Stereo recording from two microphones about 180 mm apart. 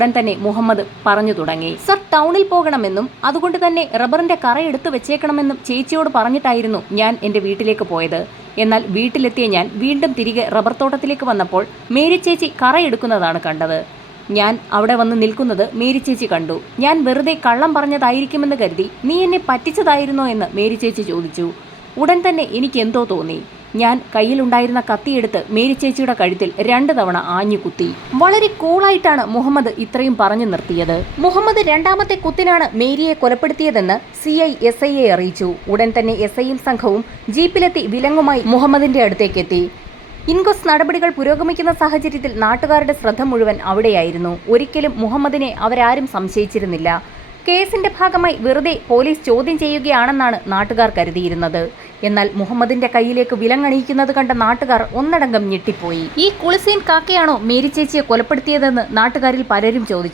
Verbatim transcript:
ഉടൻ തന്നെ മുഹമ്മദ് പറഞ്ഞു തുടങ്ങി. സർ, ടൗണിൽ പോകണമെന്നും അതുകൊണ്ട് തന്നെ റബ്ബറിന്റെ കറ എടുത്തു വെച്ചേക്കണമെന്നും ചേച്ചിയോട് പറഞ്ഞിട്ടായിരുന്നു ഞാൻ എന്റെ വീട്ടിലേക്ക് പോയത്. എന്നാൽ വീട്ടിലെത്തിയ ഞാൻ വീണ്ടും തിരികെ റബ്ബർ തോട്ടത്തിലേക്ക് വന്നപ്പോൾ മേരി ചേച്ചി കറ എടുക്കുന്നതാണ് കണ്ടത്. ഞാൻ അവിടെ വന്ന് നിൽക്കുന്നത് മേരി ചേച്ചി കണ്ടു. ഞാൻ വെറുതെ കള്ളം പറഞ്ഞതായിരിക്കുമെന്ന് കരുതി നീ എന്നെ പറ്റിച്ചതായിരുന്നോ എന്ന് മേരി ചേച്ചി ചോദിച്ചു. ഉടൻ തന്നെ എനിക്കെന്തോ തോന്നി. ഞാൻ കയ്യിലുണ്ടായിരുന്ന കത്തിയെടുത്ത് മേരി ചേച്ചിയുടെ കഴുത്തിൽ രണ്ടു തവണ ആഞ്ഞു കുത്തി. വളരെ കൂളായിട്ടാണ് മുഹമ്മദ് ഇത്രയും പറഞ്ഞു നിർത്തിയത്. മുഹമ്മദ് രണ്ടാമത്തെ കുത്തിനാണ് മേരിയെ കൊലപ്പെടുത്തിയതെന്ന് സി ഐ എസ് ഐയെ അറിയിച്ചു. ഉടൻ തന്നെ എസ് ഐയും സംഘവും ജീപ്പിലെത്തി വിലങ്ങുമായി മുഹമ്മദിന്റെ അടുത്തേക്കെത്തി. ഇൻക്വസ്റ്റ് നടപടികൾ പുരോഗമിക്കുന്ന സാഹചര്യത്തിൽ നാട്ടുകാരുടെ ശ്രദ്ധ മുഴുവൻ അവിടെയായിരുന്നു. ഒരിക്കലും മുഹമ്മദിനെ അവരാരും സംശയിച്ചിരുന്നില്ല. കേസിന്റെ ഭാഗമായി വെറുതെ പോലീസ് ചോദ്യം ചെയ്യുകയാണെന്നാണ് നാട്ടുകാർ കരുതിയിരുന്നത്. എന്നാൽ മുഹമ്മദിന്റെ കയ്യിലേക്ക് വിലങ്ങണിയിക്കുന്നത് കണ്ട നാട്ടുകാർ ഒന്നടങ്കം ഞെട്ടിപ്പോയി. ഈ കുളിസീൻ കാക്കയാണോ മേരി ചേച്ചിയെ കൊലപ്പെടുത്തിയതെന്ന് നാട്ടുകാരിൽ പലരും ചോദിച്ചു.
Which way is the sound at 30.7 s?
25° right (ahead or behind).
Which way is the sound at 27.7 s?
20° right (ahead or behind).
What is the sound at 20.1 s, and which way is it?
A woman's voice, 15° right (ahead or behind).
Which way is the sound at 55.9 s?
20° right (ahead or behind).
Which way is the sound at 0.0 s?
15° right (ahead or behind).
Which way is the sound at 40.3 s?
15° right (ahead or behind).